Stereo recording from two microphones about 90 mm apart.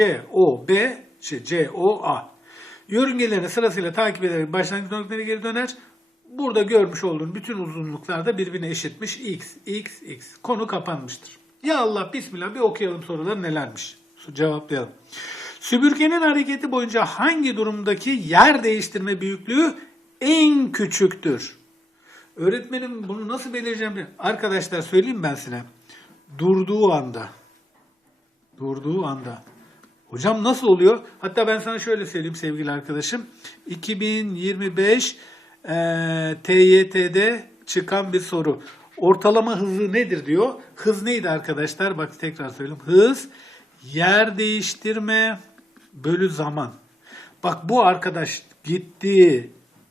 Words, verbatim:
C, O, B, şey, C, O, A. Yörüngelerini sırasıyla takip ederek başlangıç noktalarına geri döner. Burada görmüş olduğun bütün uzunluklar da birbirine eşitmiş. X, X, X. Konu kapanmıştır. Ya Allah, bismillah, bir okuyalım soruları nelermiş. Cevaplayalım. Süpürgenin hareketi boyunca hangi durumdaki yer değiştirme büyüklüğü en küçüktür? Öğretmenim bunu nasıl belirleyeceğim? Arkadaşlar söyleyeyim ben size. Durduğu anda. Durduğu anda. Hocam nasıl oluyor? Hatta ben sana şöyle söyleyeyim sevgili arkadaşım. iki bin yirmi beş e, T Y T'de çıkan bir soru. Ortalama hızı nedir diyor. Hız neydi arkadaşlar? Bak tekrar söyleyeyim. Hız yer değiştirme bölü zaman. Bak bu arkadaş gitti,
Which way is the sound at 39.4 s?
5° left (ahead or behind).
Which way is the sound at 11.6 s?
Centre (ahead or behind).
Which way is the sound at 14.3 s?
45° left (ahead or behind).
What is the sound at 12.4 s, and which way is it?
Speech, 25° left (ahead or behind).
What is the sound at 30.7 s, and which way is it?
Speech, 30° left (ahead or behind).